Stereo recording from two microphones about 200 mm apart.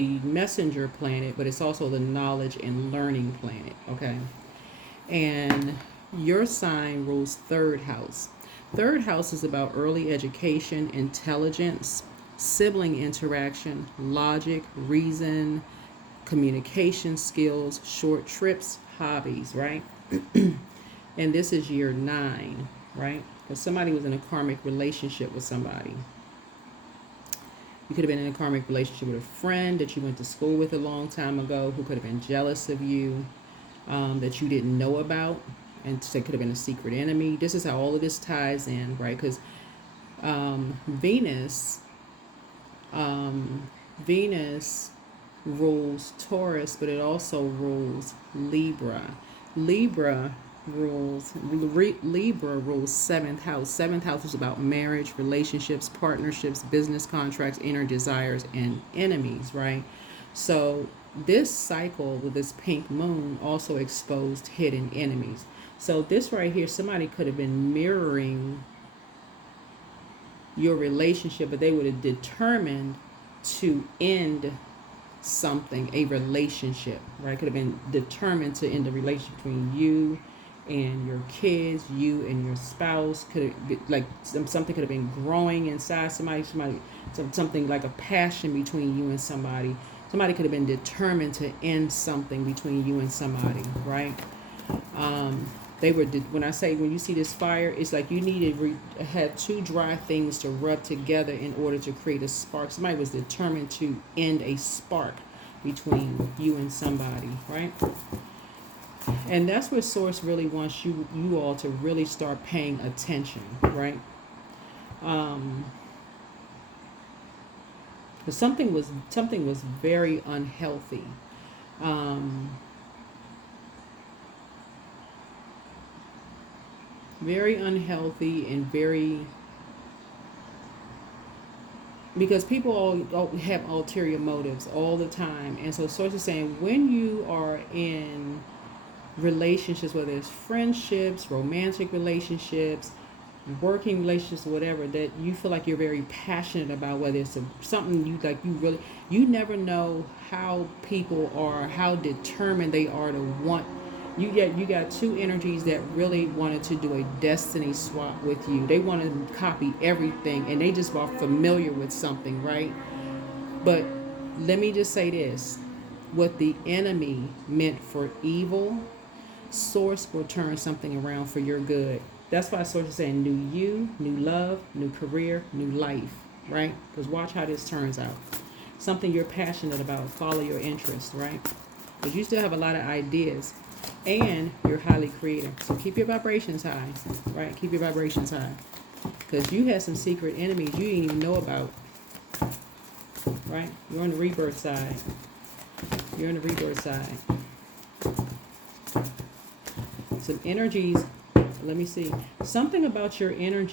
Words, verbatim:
messenger planet, but it's also the knowledge and learning planet, okay? And your sign rules third house. Third house is about early education, intelligence, sibling interaction, logic, reason, communication skills, short trips, hobbies, right? And this is year nine, right? Because somebody was in a karmic relationship with somebody. You could have been in a karmic relationship with a friend that you went to school with a long time ago who could have been jealous of you, um, that you didn't know about, and they could have been a secret enemy. This is how all of this ties in, right? Because um, Venus, um, Venus rules Taurus, but it also rules Libra. Libra rules Libra rules seventh house. Seventh house is about marriage, relationships, partnerships, business contracts, inner desires, and enemies, right? So this cycle with this pink moon also exposed hidden enemies. So this right here, somebody could have been mirroring your relationship, but they would have determined to end something, a relationship, right? Could have been determined to end the relationship between you and your kids, you and your spouse. Could have, like, something could have been growing inside somebody, somebody, something like a passion between you and somebody. Somebody could have been determined to end something between you and somebody, right? Um, they were, when I say, when you see this fire, it's like you needed re, had two dry things to rub together in order to create a spark. Somebody was determined to end a spark between you and somebody, right? And that's where Source really wants you you all to really start paying attention, right? Um, because something was something was very unhealthy. Um, very unhealthy and very, because people all, all have ulterior motives all the time. And so Source is saying, when you are in relationships, whether it's friendships, romantic relationships, working relationships, whatever, that you feel like you're very passionate about, whether it's a, something you like, you really, you never know how people are, how determined they are to want. You get, you got two energies that really wanted to do a destiny swap with you. They want to copy everything, and they just are familiar with something, right? But let me just say this: what the enemy meant for evil, Source will turn something around for your good. That's why Source is saying new you, new love, new career, new life, right? Because watch how this turns out. Something you're passionate about, follow your interest, right? Because you still have a lot of ideas. And you're highly creative. So keep your vibrations high, right? Keep your vibrations high. Because you had some secret enemies you didn't even know about, right? You're on the rebirth side. You're on the rebirth side. Some energies, let me see. Something about your energy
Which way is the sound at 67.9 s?
45° right (ahead or behind).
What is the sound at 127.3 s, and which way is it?
Speech, 40° right (ahead or behind).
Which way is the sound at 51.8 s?
50° right (ahead or behind).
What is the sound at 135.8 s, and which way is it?
Speech, 40° right (ahead or behind).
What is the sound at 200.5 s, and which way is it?
Speech, 40° right (ahead or behind).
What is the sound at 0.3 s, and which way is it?
Speech, 40° right (ahead or behind).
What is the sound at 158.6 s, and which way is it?
Speech, 40° right (ahead or behind).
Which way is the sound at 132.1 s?
40° right (ahead or behind).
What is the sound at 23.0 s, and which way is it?
Speech, 40° right (ahead or behind).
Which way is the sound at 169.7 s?
40° right (ahead or behind).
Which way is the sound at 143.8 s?
40° right (ahead or behind).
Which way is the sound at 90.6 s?
45° right (ahead or behind).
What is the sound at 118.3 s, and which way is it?
Speech, 40° right (ahead or behind).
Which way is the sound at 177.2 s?
40° right (ahead or behind).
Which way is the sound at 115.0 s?
40° right (ahead or behind).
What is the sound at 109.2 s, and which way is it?
Speech, 40° right (ahead or behind).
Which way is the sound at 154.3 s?
40° right (ahead or behind).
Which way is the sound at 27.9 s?
45° right (ahead or behind).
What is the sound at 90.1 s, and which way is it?
Speech, 40° right (ahead or behind).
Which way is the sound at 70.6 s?
40° right (ahead or behind).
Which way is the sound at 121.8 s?
40° right (ahead or behind).